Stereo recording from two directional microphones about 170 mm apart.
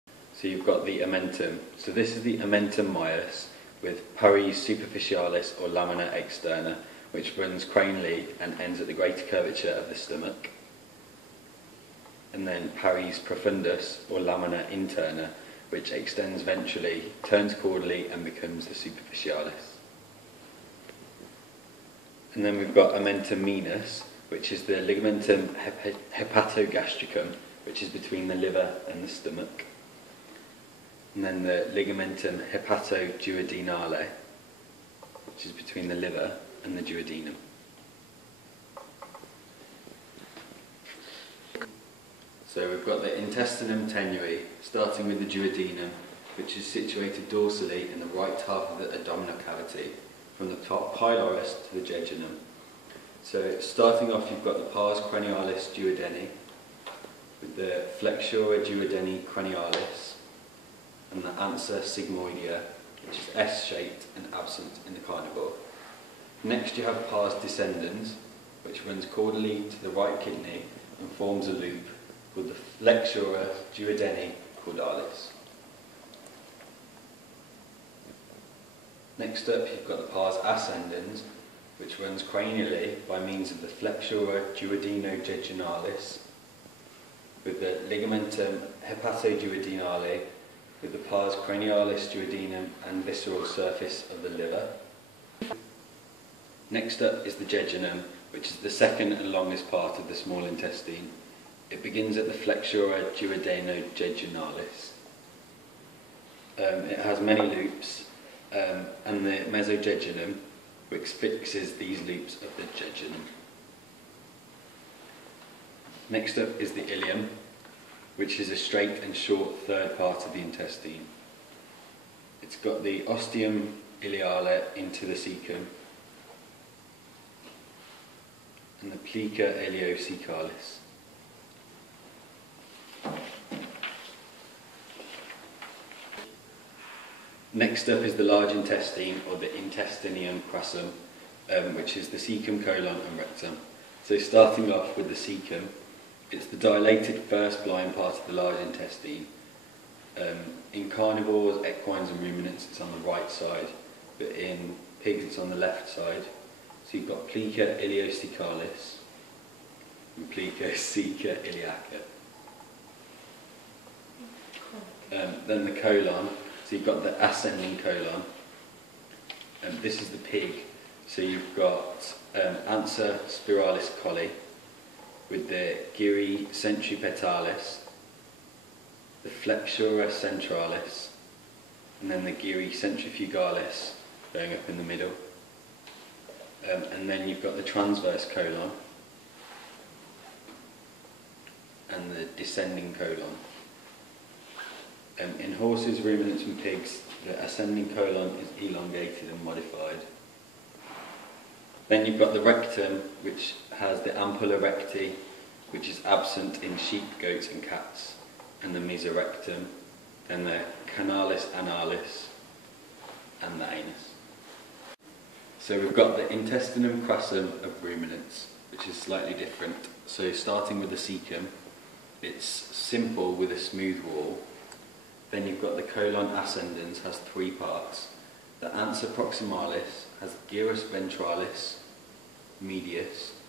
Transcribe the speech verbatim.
So you've got the omentum. So this is the omentum majus with pari superficialis or lamina externa, which runs cranially and ends at the greater curvature of the stomach. And then paris profundus or lamina interna, which extends ventrally, turns caudally and becomes the superficialis. And then we've got omentum minus, which is the ligamentum hepatogastricum, which is between the liver and the stomach. And then the ligamentum hepatoduodenale, which is between the liver and the duodenum. So we've got the intestinum tenui, starting with the duodenum, which is situated dorsally in the right half of the abdominal cavity, from the top pylorus to the jejunum. So starting off, you've got the pars cranialis duodeni, with the flexura duodeni cranialis, and the ansa sigmoidea, which is S-shaped and absent in the carnivore. Next you have pars descendens, which runs caudally to the right kidney and forms a loop called the flexura duodeni caudalis. Next up you've got the pars ascendens, which runs cranially by means of the flexura duodenojejunales, with the ligamentum hepatoduodenale, with the pars cranialis duodenum and visceral surface of the liver. Next up is the jejunum, which is the second and longest part of the small intestine. It begins at the flexura duodenojejunales. Um, it has many loops, um, and the mesojejunum, which fixes these loops of the jejunum. Next up is the ileum, which is a straight and short third part of the intestine. It's got the ostium ileale into the cecum and the plica ileocecalis. Next up is the large intestine, or the intestinium crassum, um, which is the cecum, colon and rectum. So starting off with the cecum, it's the dilated first blind part of the large intestine. Um, in carnivores, equines and ruminants, it's on the right side, but in pigs it's on the left side. So you've got plica ileocecalis and plica ceca iliaca. Um, then the colon, so you've got the ascending colon, and this is the pig. So you've got um, ansa spiralis colli, with the gyri centripetalis, the flexura centralis, and then the gyri centrifugalis going up in the middle. Um, and then you've got the transverse colon and the descending colon. Um, in horses, ruminants and pigs, the ascending colon is elongated and modified. Then you've got the rectum, which has the ampulla recti, which is absent in sheep, goats and cats, and the mesorectum, then the canalis analis, and the anus. So we've got the intestinum crassum of ruminants, which is slightly different. So starting with the cecum, it's simple with a smooth wall. Then you've got the colon ascendens, has three parts. The ansa proximalis has gyrus ventralis, medius,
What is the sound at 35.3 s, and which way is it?
Speech, 55° left (ahead or behind).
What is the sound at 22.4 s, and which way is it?
A man's voice, 55° left (ahead or behind).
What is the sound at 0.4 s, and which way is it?
A man's voice, 55° left (ahead or behind).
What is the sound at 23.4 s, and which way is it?
Speech, 50° left (ahead or behind).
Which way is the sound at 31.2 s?
55° left (ahead or behind).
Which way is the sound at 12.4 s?
55° left (ahead or behind).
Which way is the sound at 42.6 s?
60° right (ahead or behind).